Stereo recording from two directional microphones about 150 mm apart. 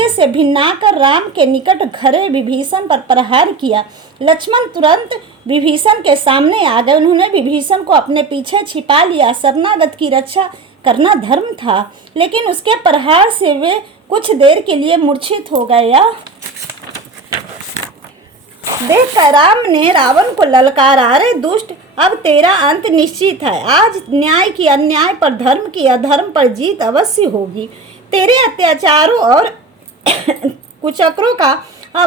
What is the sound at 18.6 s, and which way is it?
A woman's voice, 25° right (ahead or behind).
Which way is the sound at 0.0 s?
35° right (ahead or behind).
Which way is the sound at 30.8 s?
30° right (ahead or behind).